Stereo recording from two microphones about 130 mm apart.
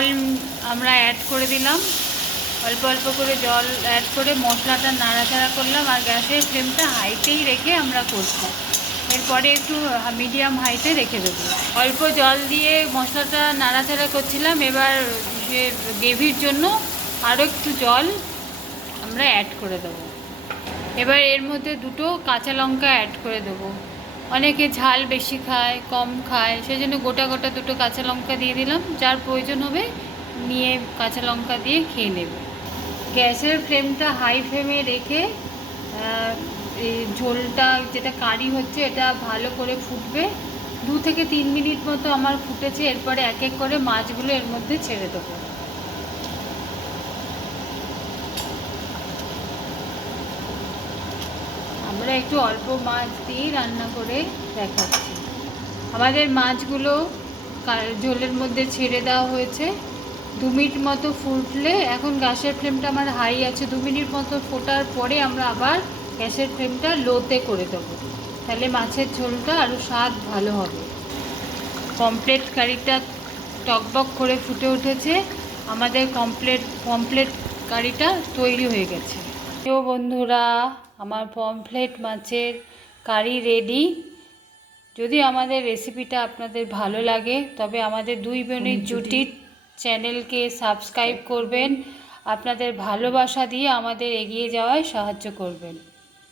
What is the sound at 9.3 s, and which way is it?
Frying, 15° left (ahead or behind).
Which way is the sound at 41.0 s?
15° left (ahead or behind).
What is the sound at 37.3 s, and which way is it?
A woman's voice, 15° left (ahead or behind).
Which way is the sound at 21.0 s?
5° left (ahead or behind).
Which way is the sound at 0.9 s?
15° left (ahead or behind).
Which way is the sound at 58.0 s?
5° left (ahead or behind).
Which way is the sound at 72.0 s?
10° left (ahead or behind).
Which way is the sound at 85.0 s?
5° left (ahead or behind).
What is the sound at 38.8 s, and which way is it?
A woman's voice, 10° left (ahead or behind).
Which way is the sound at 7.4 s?
15° left (ahead or behind).